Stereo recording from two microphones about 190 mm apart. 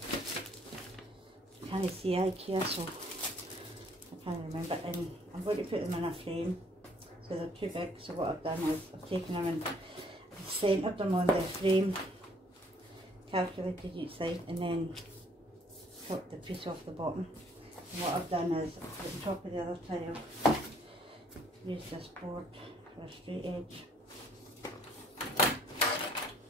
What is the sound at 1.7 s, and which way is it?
Speech, 30° right (ahead or behind).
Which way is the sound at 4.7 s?
30° right (ahead or behind).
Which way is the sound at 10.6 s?
30° right (ahead or behind).